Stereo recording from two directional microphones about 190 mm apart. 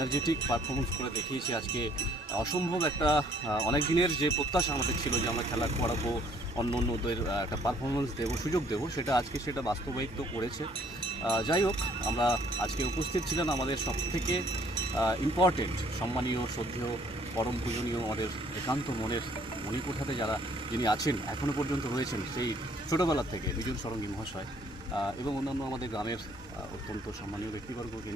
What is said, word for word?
Energetic performance করে দেখিয়েছি আজকে। অসম্ভব একটা অনেক দিনের যে প্রত্যাশা আমাদের ছিল যে আমরা খেলা করাবো, অন্য অন্যদের একটা পারফরমেন্স দেবো, সুযোগ দেবো, সেটা আজকে সেটা বাস্তবায়িত করেছে। যাই হোক, আমরা আজকে উপস্থিত ছিলেন আমাদের সবথেকে ইম্পর্টেন্ট, সম্মানীয়, শ্রদ্ধেয়, পরম পূজনীয়, আমাদের একান্ত মনের মণিকোঠাতে যারা যিনি আছেন, এখনও পর্যন্ত রয়েছেন সেই ছোটোবেলার থেকে, বিজন সরঙ্গী মহাশয় এবং অন্যান্য আমাদের গ্রামের অত্যন্ত সম্মানীয় ব্যক্তিবর্গকে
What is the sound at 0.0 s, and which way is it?
Speech, 20° left (ahead or behind).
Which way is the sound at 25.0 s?
5° right (ahead or behind).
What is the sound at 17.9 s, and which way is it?
Speech, 20° left (ahead or behind).